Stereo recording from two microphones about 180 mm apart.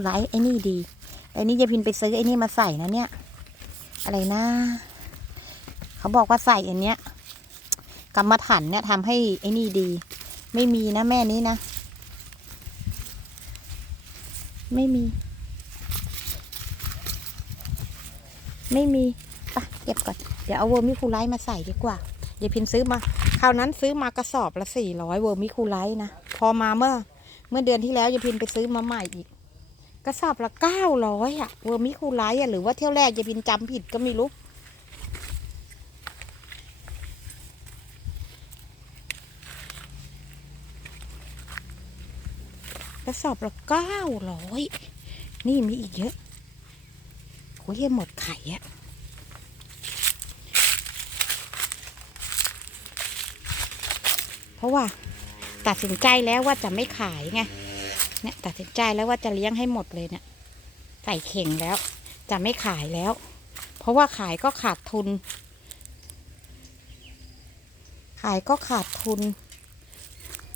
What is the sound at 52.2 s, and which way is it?
Crumpling, 15° left (ahead or behind).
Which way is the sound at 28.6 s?
20° left (ahead or behind).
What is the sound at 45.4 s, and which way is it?
Speech, 10° left (ahead or behind).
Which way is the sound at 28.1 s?
Centre (ahead or behind).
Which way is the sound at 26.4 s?
5° left (ahead or behind).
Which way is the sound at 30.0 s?
10° left (ahead or behind).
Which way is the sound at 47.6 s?
20° left (ahead or behind).